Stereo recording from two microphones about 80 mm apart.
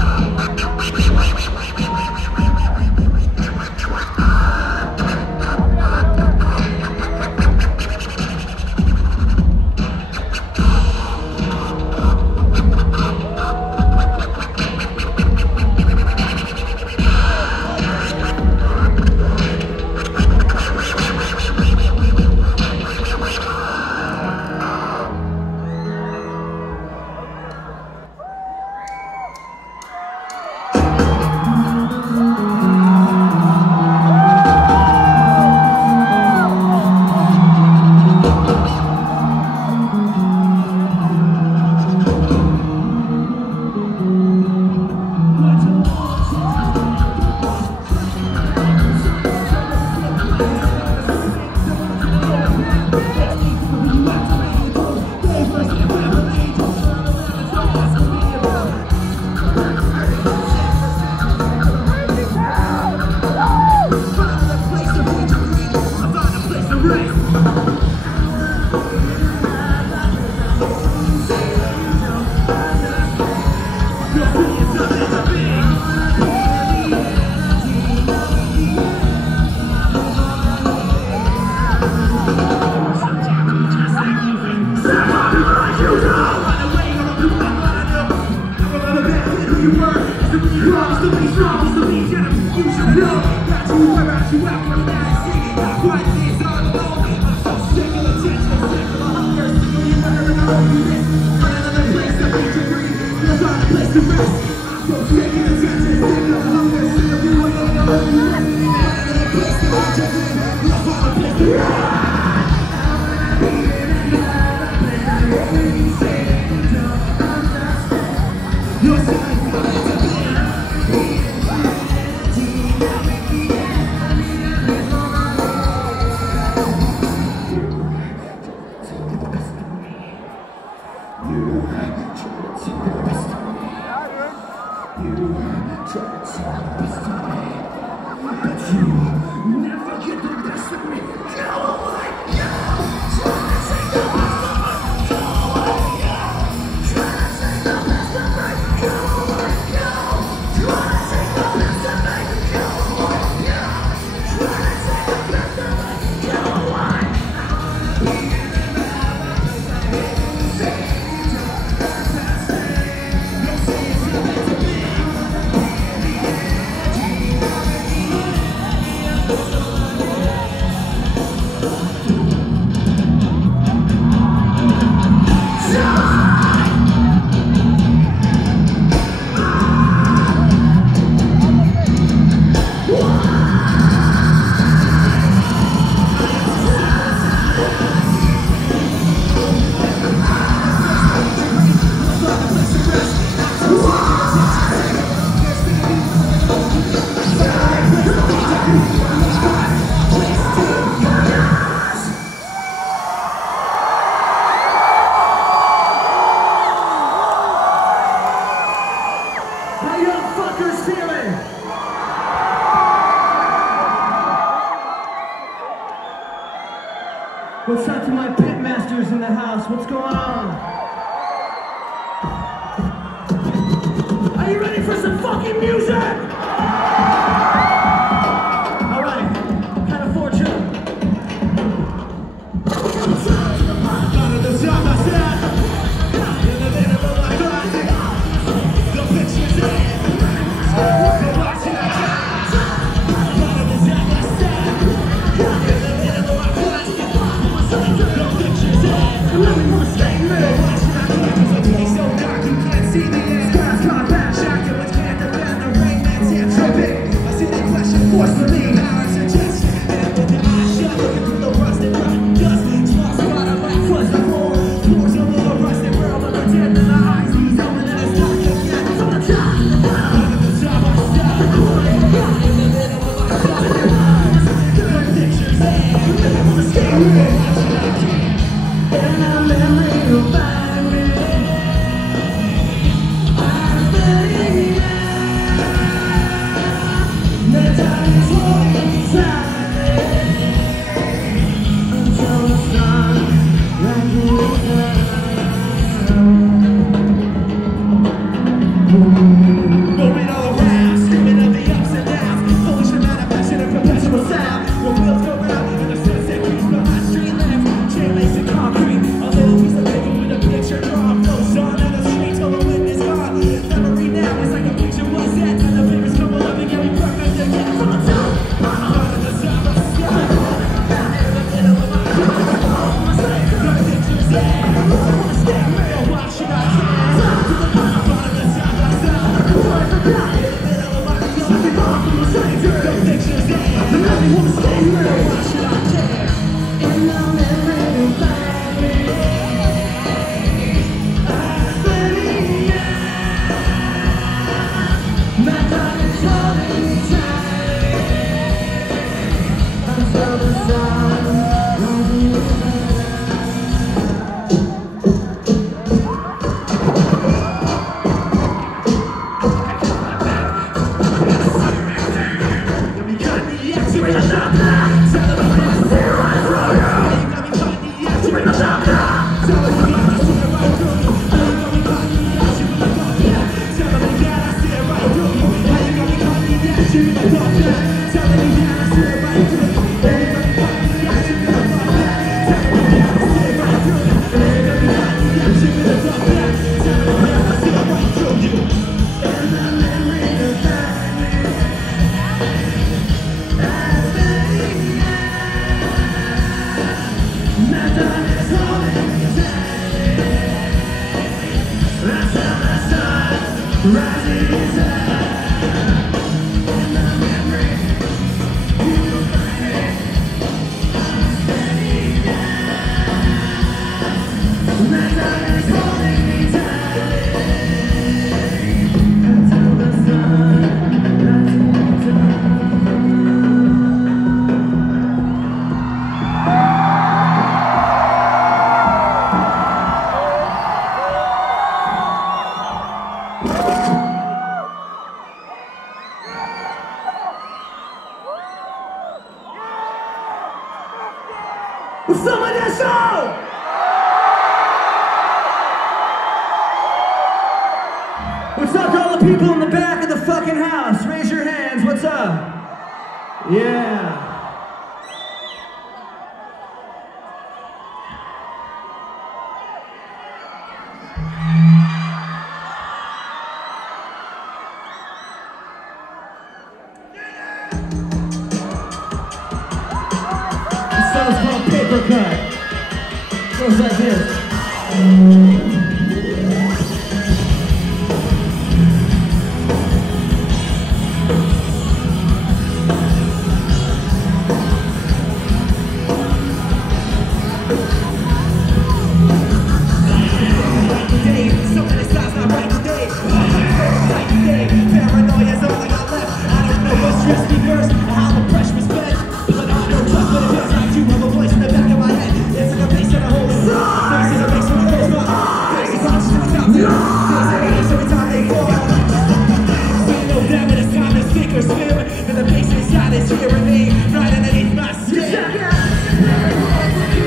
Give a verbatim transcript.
What's up to my pit masters in the house? What's going on? Are you ready for some fucking music? Alright, kind of fortune. What's up to all the people in the back of the fucking house? Raise your hands, what's up? Yeah. This song's called Paper Cut. Goes like this.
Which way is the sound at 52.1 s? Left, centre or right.
Centre.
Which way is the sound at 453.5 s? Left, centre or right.
Centre.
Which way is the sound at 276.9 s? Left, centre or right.
Centre.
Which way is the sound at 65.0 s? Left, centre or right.
Centre.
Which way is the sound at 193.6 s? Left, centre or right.
Centre.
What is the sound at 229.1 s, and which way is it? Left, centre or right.
Music, centre.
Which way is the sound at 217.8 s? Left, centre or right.
Centre.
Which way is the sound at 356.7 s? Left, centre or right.
Centre.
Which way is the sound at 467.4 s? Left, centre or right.
Centre.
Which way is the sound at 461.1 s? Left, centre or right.
Centre.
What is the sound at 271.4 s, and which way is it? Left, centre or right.
Music, centre.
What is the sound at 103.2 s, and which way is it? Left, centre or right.
Music, centre.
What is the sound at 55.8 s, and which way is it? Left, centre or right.
Music, left.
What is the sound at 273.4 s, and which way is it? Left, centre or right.
Music, centre.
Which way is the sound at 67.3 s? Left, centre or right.
Left.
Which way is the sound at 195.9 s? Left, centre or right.
Centre.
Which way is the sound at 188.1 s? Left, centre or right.
Centre.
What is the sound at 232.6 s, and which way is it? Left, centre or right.
Music, centre.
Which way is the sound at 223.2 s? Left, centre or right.
Centre.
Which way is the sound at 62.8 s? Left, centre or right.
Centre.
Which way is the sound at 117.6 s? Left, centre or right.
Centre.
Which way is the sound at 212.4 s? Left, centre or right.
Centre.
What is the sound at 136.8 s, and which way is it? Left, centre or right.
Music, centre.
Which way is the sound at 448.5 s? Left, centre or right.
Centre.